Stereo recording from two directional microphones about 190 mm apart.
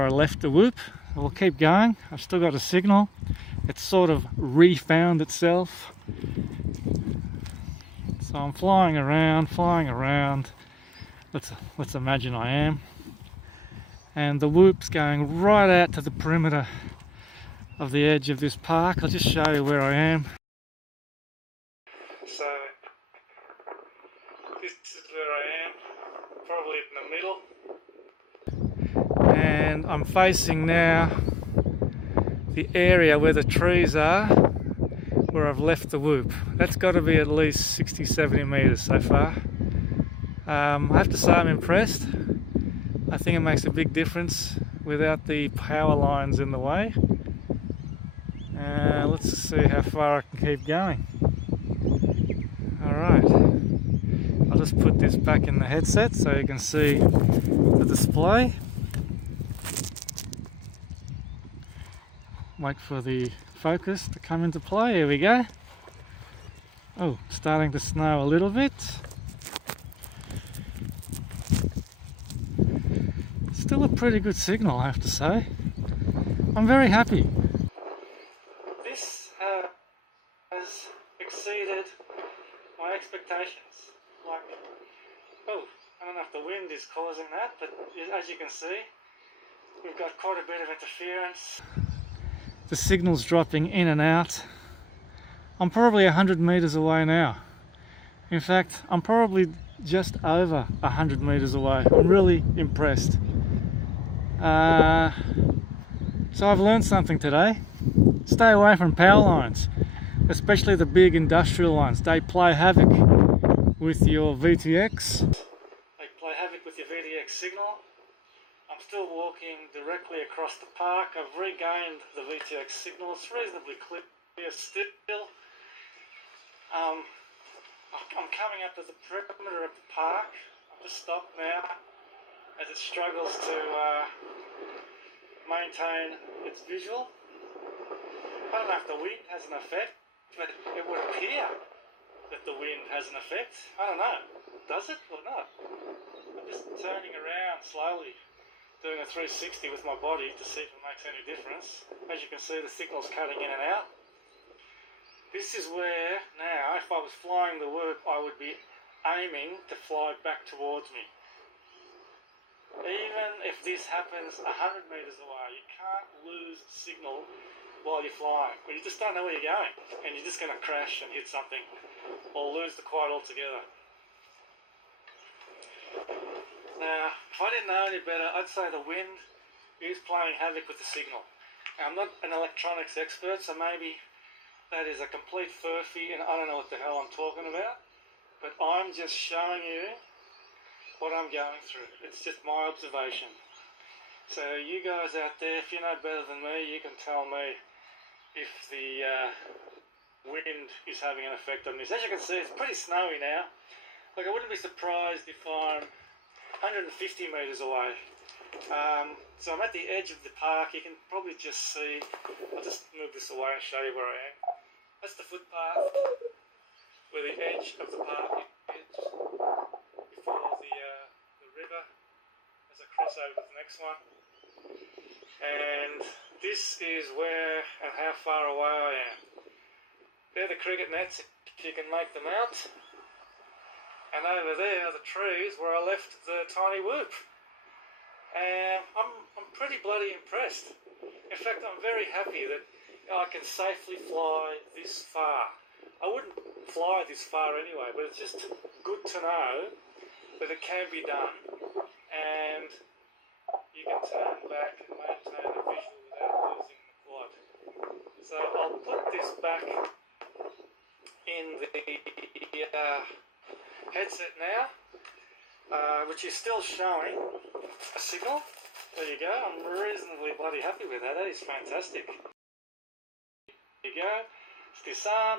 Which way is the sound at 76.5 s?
Centre (ahead or behind).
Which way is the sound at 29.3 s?
5° right (ahead or behind).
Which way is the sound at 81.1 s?
30° right (ahead or behind).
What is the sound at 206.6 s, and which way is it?
Speech, 30° right (ahead or behind).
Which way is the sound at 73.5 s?
5° right (ahead or behind).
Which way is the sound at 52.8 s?
5° right (ahead or behind).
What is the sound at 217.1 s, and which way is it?
Speech, 30° right (ahead or behind).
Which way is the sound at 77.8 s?
40° right (ahead or behind).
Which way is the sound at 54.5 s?
5° right (ahead or behind).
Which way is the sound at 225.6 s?
30° right (ahead or behind).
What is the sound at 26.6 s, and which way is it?
Speech, 30° right (ahead or behind).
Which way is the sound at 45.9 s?
5° right (ahead or behind).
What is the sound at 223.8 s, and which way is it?
Speech, 35° right (ahead or behind).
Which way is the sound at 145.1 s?
30° right (ahead or behind).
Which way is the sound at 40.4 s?
5° right (ahead or behind).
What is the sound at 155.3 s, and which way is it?
Speech, 30° right (ahead or behind).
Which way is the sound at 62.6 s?
5° right (ahead or behind).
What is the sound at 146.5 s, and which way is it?
Speech, 30° right (ahead or behind).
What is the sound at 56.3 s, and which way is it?
Speech, centre (ahead or behind).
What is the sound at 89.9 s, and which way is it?
Speech, 30° right (ahead or behind).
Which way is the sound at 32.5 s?
5° right (ahead or behind).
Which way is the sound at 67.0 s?
5° right (ahead or behind).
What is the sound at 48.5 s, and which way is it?
Speech, 10° right (ahead or behind).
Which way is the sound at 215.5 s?
30° right (ahead or behind).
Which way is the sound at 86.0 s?
30° right (ahead or behind).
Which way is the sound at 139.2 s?
30° right (ahead or behind).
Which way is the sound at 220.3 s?
35° right (ahead or behind).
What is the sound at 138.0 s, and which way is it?
Vehicle, 30° right (ahead or behind).